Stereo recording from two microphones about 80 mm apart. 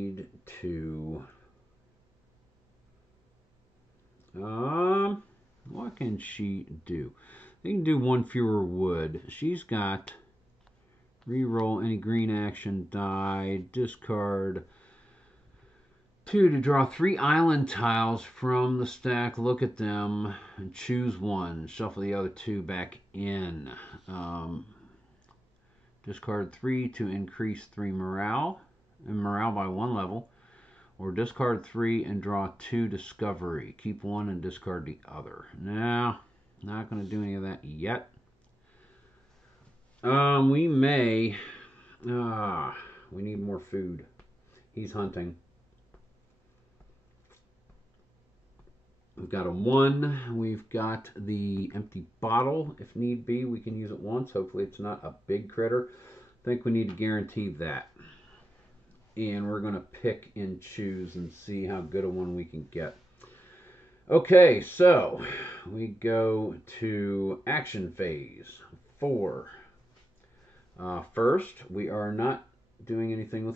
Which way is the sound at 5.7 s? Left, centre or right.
Centre.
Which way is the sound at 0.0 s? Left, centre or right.
Left.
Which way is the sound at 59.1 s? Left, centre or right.
Left.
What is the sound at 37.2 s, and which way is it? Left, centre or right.
Speech, centre.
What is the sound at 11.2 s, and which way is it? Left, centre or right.
Speech, centre.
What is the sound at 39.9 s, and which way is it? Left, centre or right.
Speech, left.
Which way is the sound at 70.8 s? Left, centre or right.
Left.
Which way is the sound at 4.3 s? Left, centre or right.
Left.